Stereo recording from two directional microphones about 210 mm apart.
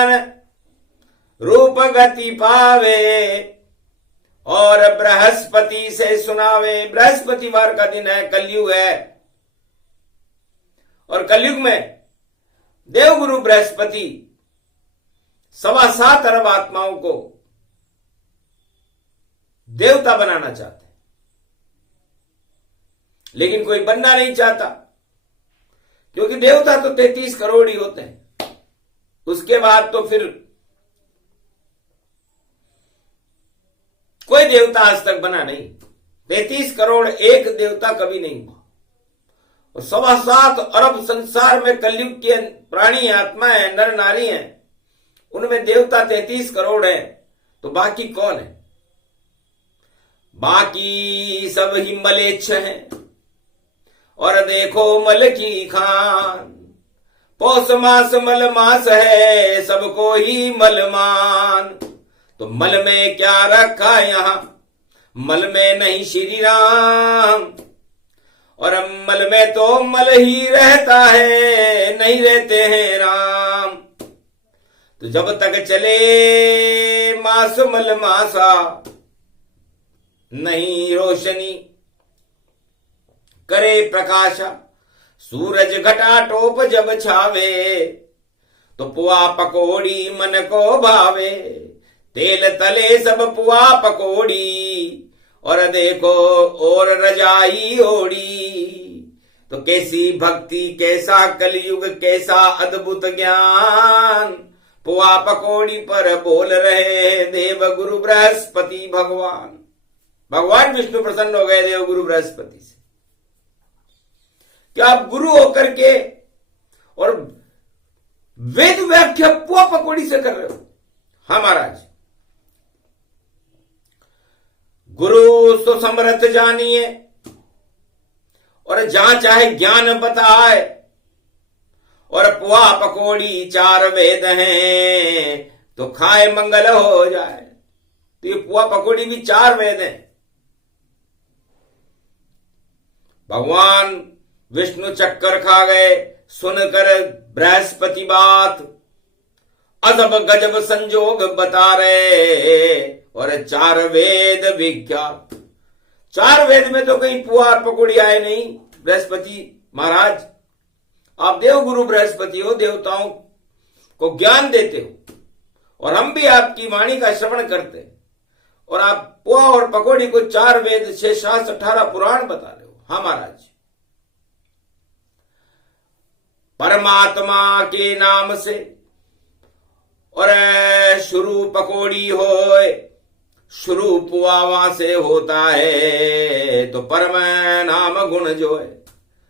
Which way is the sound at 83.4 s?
20° left (ahead or behind).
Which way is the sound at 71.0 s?
20° left (ahead or behind).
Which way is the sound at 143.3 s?
20° left (ahead or behind).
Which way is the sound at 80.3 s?
20° left (ahead or behind).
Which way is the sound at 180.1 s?
20° left (ahead or behind).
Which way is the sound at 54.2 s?
20° left (ahead or behind).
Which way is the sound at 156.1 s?
20° left (ahead or behind).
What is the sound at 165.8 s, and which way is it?
Speech, 20° left (ahead or behind).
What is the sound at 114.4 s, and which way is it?
A man's voice, 20° left (ahead or behind).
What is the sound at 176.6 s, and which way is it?
Speech, 20° left (ahead or behind).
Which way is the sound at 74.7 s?
20° left (ahead or behind).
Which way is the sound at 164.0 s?
20° left (ahead or behind).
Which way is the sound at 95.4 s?
20° left (ahead or behind).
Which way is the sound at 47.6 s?
20° left (ahead or behind).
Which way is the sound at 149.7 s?
20° left (ahead or behind).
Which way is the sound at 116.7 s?
20° left (ahead or behind).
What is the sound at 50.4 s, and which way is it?
A man's voice, 20° left (ahead or behind).